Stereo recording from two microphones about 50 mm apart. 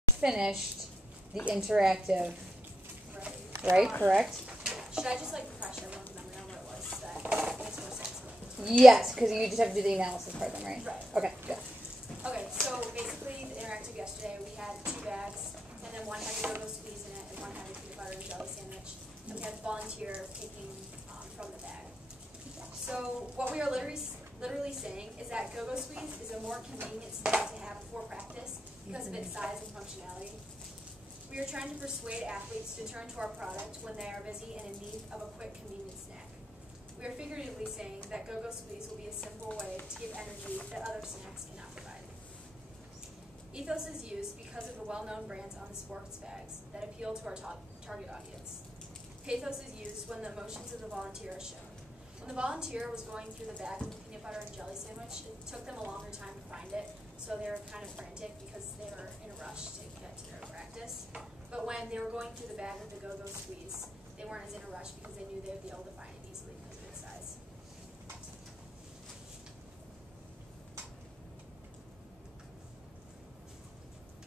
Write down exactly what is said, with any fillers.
finished the interactive, right? right? Um, Correct? Should I just like refresh everyone's memory on what it was? So that makes more sense. Yes, because you just have to do the analysis part of them, right? Right. Okay, good. Okay, so basically the interactive yesterday, we had two bags, and then one had the Yogo squeeze in it, and one had a peanut butter and jelly sandwich. And we had the volunteer picking um, from the bag. So what we are literally literally saying is that Go-Go Squeeze is a more convenient snack to have before practice because of its size and functionality. We are trying to persuade athletes to turn to our product when they are busy and in need of a quick, convenient snack. We are figuratively saying that Go-Go Squeeze will be a simple way to give energy that other snacks cannot provide. Ethos is used because of the well-known brands on the sports bags that appeal to our target audience. Pathos is used when the emotions of the volunteer are shown. When the volunteer was going through the bag of the peanut butter and jelly sandwich, it took them a longer time to find it, so they were kind of frantic because they were in a rush to get to their practice. But when they were going through the bag of the Go-Go Squeeze, they weren't as in a rush because they knew they would be able to find it easily because of its size.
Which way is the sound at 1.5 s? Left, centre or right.
Centre.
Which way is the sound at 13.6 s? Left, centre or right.
Centre.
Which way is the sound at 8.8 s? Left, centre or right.
Centre.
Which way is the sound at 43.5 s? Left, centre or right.
Centre.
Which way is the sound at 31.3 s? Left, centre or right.
Centre.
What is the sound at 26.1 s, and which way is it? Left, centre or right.
A woman's voice, right.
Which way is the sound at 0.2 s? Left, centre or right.
Centre.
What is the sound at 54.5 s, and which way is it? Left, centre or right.
A woman's voice, centre.